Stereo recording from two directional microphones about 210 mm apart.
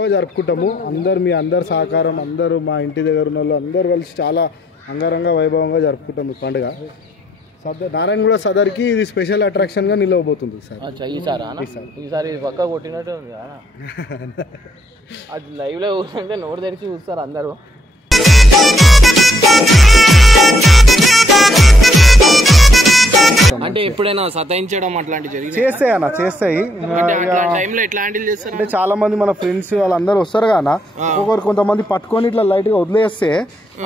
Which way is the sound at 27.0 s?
35° right (ahead or behind).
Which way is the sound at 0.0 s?
55° left (ahead or behind).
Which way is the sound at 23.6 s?
25° right (ahead or behind).